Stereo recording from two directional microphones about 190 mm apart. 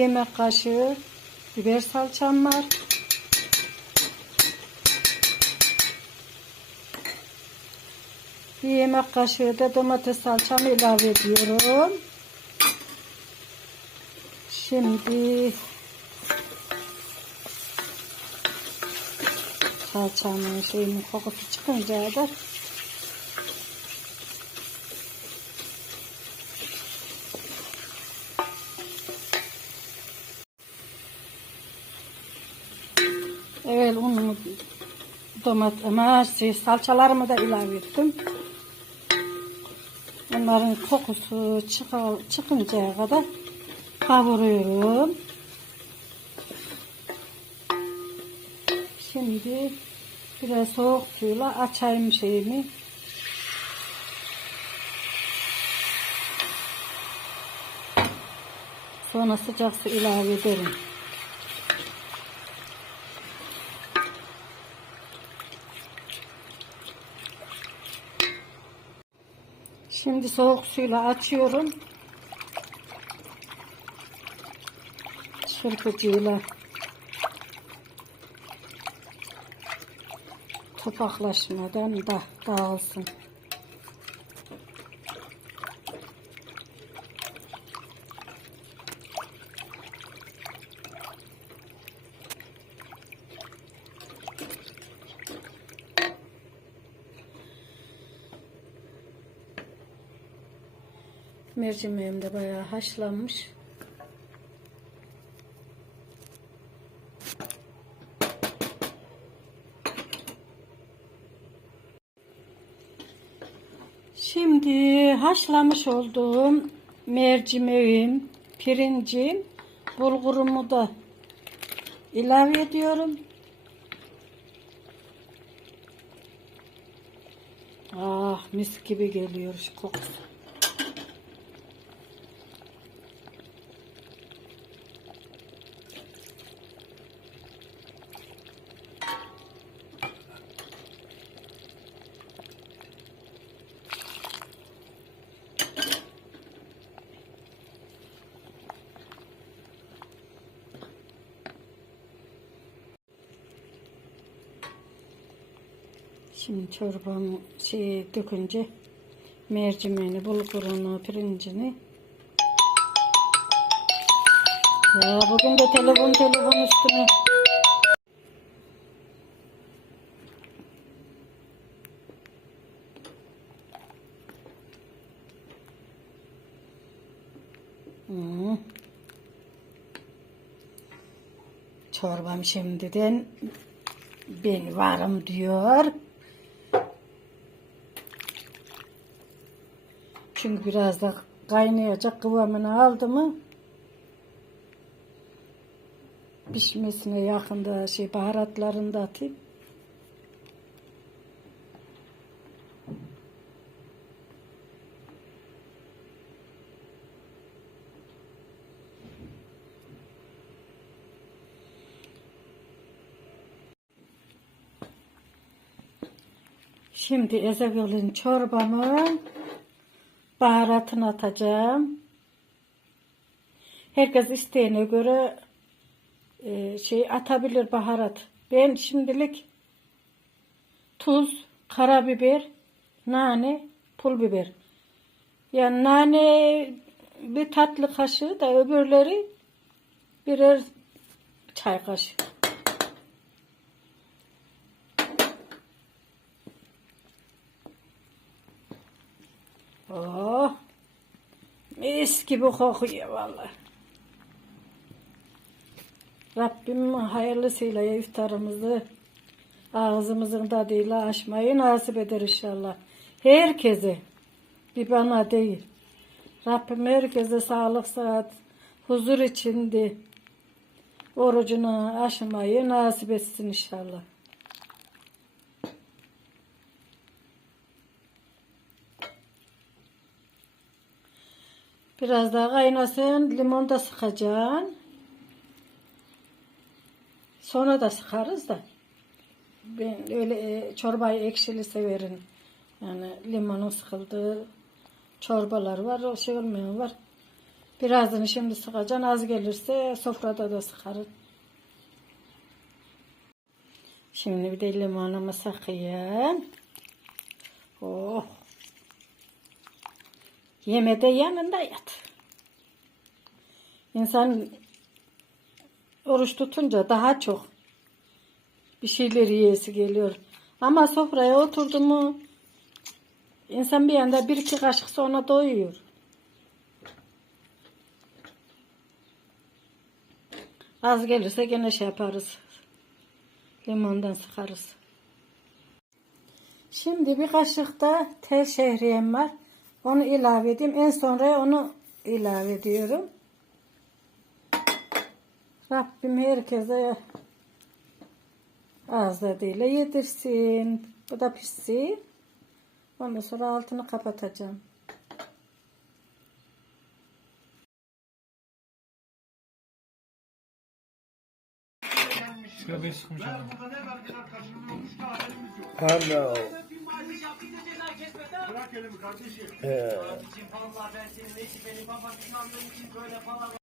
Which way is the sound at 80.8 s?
20° right (ahead or behind).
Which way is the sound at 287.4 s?
Centre (ahead or behind).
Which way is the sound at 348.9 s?
15° right (ahead or behind).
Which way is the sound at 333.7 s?
5° right (ahead or behind).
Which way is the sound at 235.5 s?
Centre (ahead or behind).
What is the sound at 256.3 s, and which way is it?
Speech, 5° right (ahead or behind).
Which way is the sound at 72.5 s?
5° right (ahead or behind).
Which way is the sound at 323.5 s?
5° right (ahead or behind).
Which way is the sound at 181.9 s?
15° right (ahead or behind).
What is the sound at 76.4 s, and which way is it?
Splash, centre (ahead or behind).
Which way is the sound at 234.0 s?
5° right (ahead or behind).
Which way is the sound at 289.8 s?
Centre (ahead or behind).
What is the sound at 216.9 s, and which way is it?
Speech, 10° right (ahead or behind).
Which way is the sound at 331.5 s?
5° right (ahead or behind).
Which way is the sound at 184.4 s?
10° right (ahead or behind).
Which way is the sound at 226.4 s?
5° right (ahead or behind).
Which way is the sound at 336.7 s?
20° right (ahead or behind).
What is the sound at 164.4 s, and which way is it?
Music, centre (ahead or behind).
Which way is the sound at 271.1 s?
5° right (ahead or behind).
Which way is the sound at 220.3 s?
10° right (ahead or behind).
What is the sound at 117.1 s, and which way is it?
Speech, 5° right (ahead or behind).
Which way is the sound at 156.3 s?
10° right (ahead or behind).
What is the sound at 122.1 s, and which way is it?
Speech, 15° right (ahead or behind).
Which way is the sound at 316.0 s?
10° right (ahead or behind).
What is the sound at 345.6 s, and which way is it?
Speech, 15° right (ahead or behind).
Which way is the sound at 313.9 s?
10° right (ahead or behind).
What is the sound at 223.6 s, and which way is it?
A woman's voice, 10° right (ahead or behind).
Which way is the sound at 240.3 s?
5° right (ahead or behind).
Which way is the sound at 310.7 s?
10° right (ahead or behind).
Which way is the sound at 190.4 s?
15° right (ahead or behind).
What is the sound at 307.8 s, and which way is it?
Speech, 10° right (ahead or behind).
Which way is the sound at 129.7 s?
15° right (ahead or behind).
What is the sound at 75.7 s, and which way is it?
Speech, centre (ahead or behind).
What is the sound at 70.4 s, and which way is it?
Speech, 15° right (ahead or behind).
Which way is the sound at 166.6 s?
5° left (ahead or behind).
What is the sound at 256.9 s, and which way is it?
A woman's voice, 5° right (ahead or behind).